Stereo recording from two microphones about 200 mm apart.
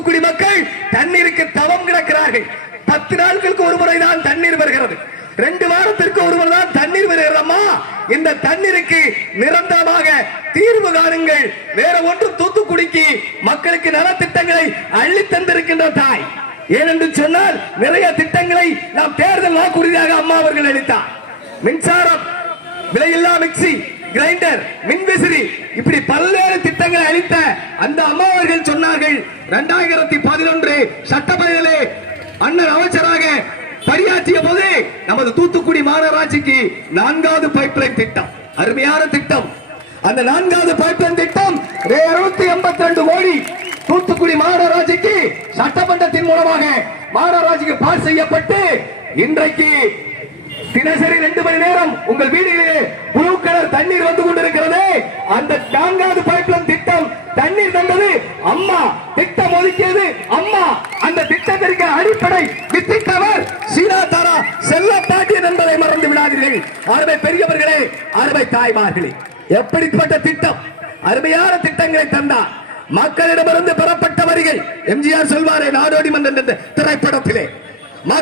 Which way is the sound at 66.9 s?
40° left (ahead or behind).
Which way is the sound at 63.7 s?
25° left (ahead or behind).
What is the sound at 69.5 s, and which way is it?
A man's voice, 40° left (ahead or behind).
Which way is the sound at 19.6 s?
40° left (ahead or behind).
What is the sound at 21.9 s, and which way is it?
A man's voice, 40° left (ahead or behind).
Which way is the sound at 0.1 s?
40° left (ahead or behind).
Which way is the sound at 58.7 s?
30° right (ahead or behind).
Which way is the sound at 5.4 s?
40° left (ahead or behind).